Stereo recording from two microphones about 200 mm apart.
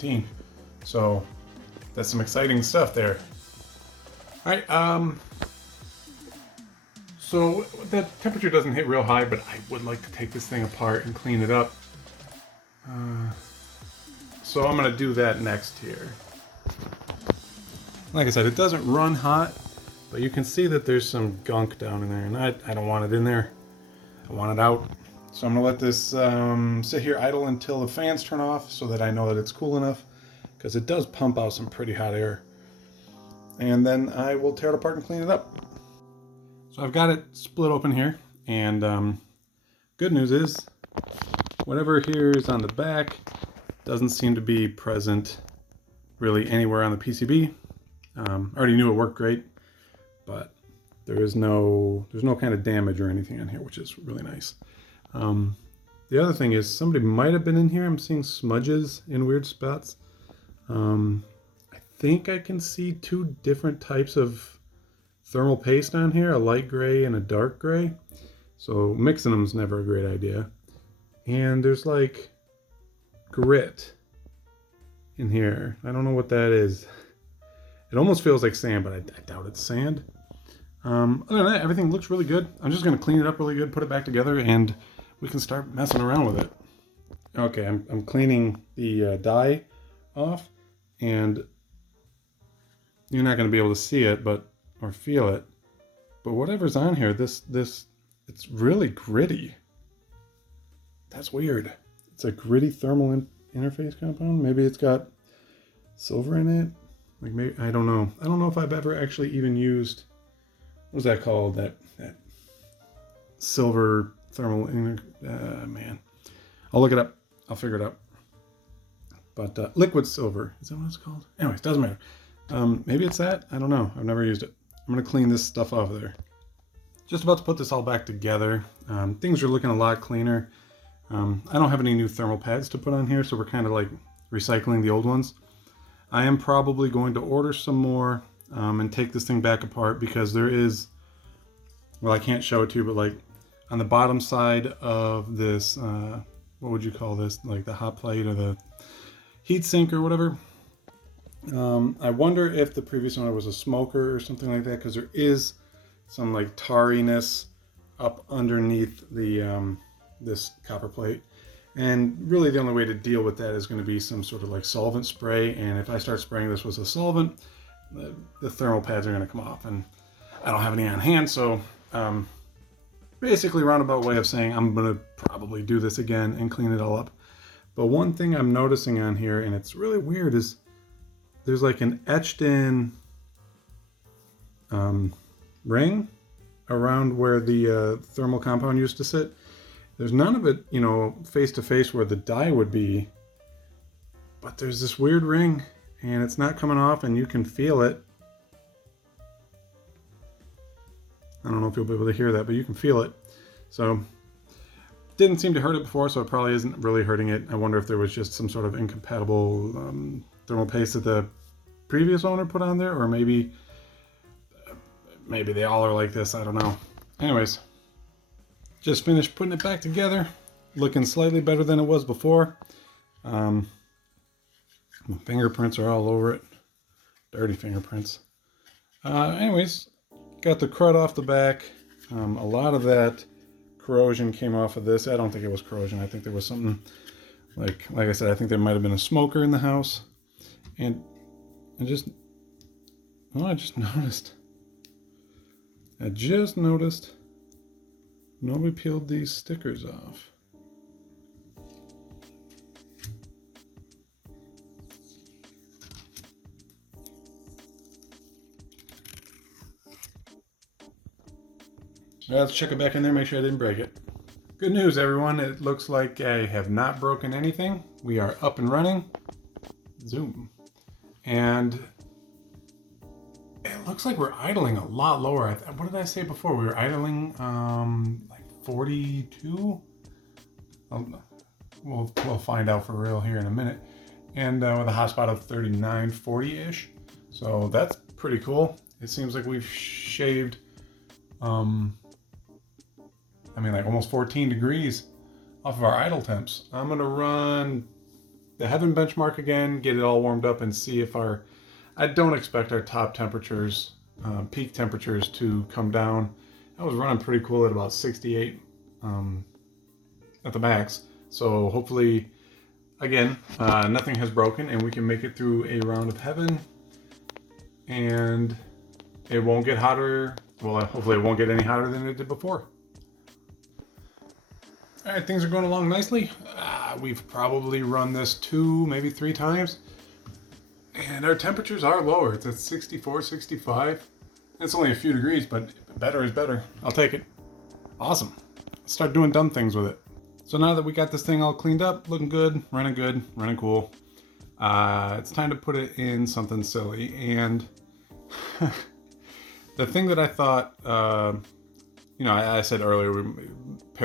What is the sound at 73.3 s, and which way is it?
Speech, 10° left (ahead or behind).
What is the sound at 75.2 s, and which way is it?
Speech, 5° left (ahead or behind).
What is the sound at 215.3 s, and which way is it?
Speech, 25° left (ahead or behind).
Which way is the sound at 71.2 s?
20° left (ahead or behind).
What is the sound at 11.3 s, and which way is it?
Speech, 15° left (ahead or behind).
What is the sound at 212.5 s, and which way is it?
Speech, 20° left (ahead or behind).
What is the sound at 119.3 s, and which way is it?
Speech, 20° left (ahead or behind).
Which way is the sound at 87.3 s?
25° left (ahead or behind).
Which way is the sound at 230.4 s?
25° left (ahead or behind).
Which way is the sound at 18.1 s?
30° left (ahead or behind).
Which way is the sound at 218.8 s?
25° left (ahead or behind).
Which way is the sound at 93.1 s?
20° left (ahead or behind).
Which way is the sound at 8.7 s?
10° left (ahead or behind).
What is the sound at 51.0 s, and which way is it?
Speech, 15° left (ahead or behind).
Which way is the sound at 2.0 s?
20° left (ahead or behind).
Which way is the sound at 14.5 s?
Centre (ahead or behind).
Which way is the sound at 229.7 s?
Centre (ahead or behind).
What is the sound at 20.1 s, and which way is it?
Speech, 5° left (ahead or behind).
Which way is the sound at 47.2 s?
20° left (ahead or behind).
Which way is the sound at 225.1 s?
25° left (ahead or behind).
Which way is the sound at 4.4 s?
20° left (ahead or behind).